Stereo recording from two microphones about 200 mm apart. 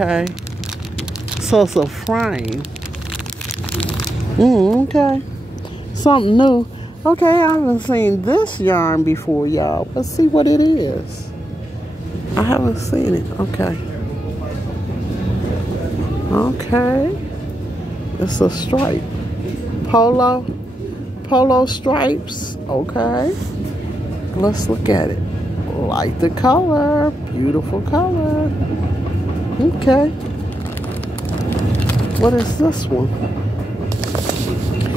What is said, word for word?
Okay. So it's a frame. Mm, okay. Something new. Okay, I haven't seen this yarn before, y'all. Let's see what it is. I haven't seen it. Okay. Okay. It's a stripe. Polo. Polo stripes. Okay. Let's look at it. Like the color. Beautiful color. Okay. What is this one?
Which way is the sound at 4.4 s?
Centre (ahead or behind).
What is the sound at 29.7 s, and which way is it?
Speech, 25° left (ahead or behind).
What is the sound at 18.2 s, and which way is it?
Speech, 20° left (ahead or behind).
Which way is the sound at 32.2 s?
Centre (ahead or behind).